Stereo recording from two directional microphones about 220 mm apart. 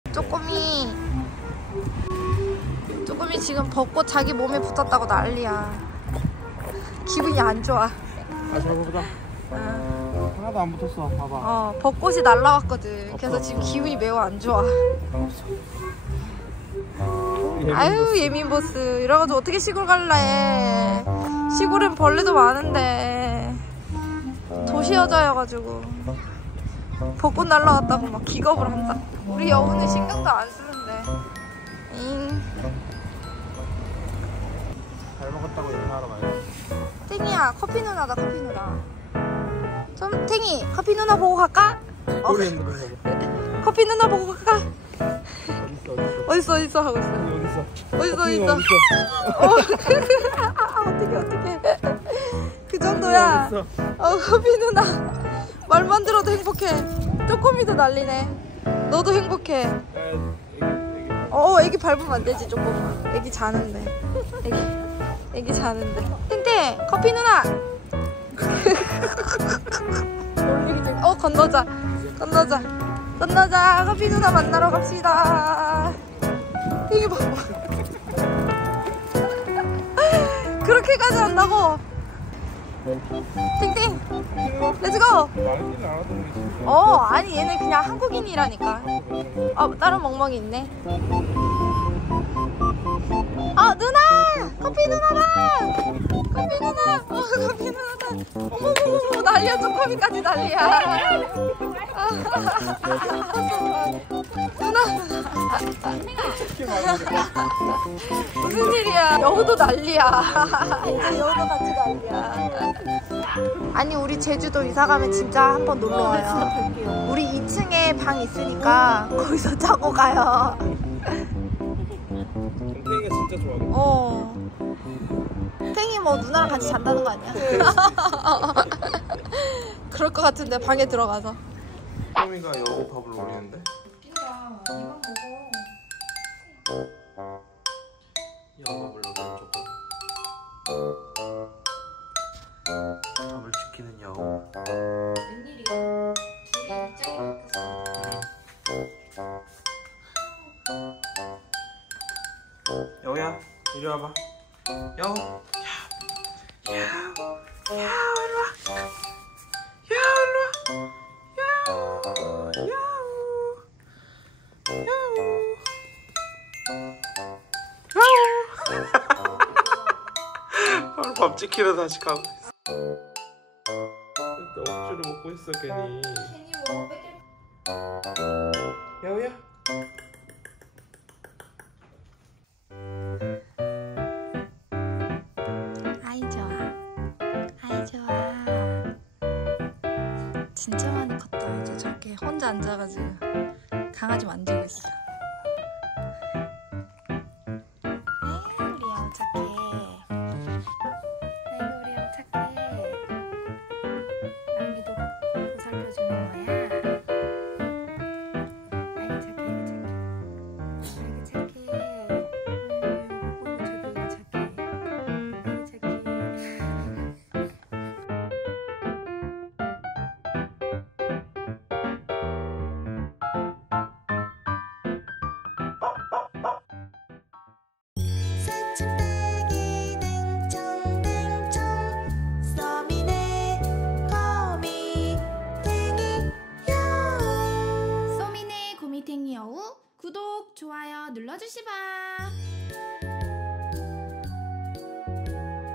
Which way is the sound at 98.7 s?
10° right (ahead or behind).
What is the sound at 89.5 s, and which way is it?
Music, 5° right (ahead or behind).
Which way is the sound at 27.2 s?
10° right (ahead or behind).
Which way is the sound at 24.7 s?
5° right (ahead or behind).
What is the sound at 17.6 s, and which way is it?
A woman's voice, 5° right (ahead or behind).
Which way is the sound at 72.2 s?
15° right (ahead or behind).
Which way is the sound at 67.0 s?
5° right (ahead or behind).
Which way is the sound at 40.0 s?
15° right (ahead or behind).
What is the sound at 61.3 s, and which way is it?
Speech, 15° right (ahead or behind).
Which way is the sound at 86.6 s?
10° right (ahead or behind).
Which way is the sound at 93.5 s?
5° right (ahead or behind).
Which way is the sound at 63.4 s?
15° right (ahead or behind).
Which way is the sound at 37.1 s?
20° right (ahead or behind).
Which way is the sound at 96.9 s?
20° right (ahead or behind).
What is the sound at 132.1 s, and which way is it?
Speech, centre (ahead or behind).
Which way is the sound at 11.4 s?
10° right (ahead or behind).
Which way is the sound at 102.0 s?
5° right (ahead or behind).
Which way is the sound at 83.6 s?
20° right (ahead or behind).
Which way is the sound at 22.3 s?
10° right (ahead or behind).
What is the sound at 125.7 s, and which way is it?
Speech, 30° right (ahead or behind).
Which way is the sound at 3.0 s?
25° right (ahead or behind).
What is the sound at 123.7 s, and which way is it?
Music, 30° right (ahead or behind).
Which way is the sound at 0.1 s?
15° right (ahead or behind).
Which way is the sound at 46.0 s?
10° right (ahead or behind).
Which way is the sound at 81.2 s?
15° right (ahead or behind).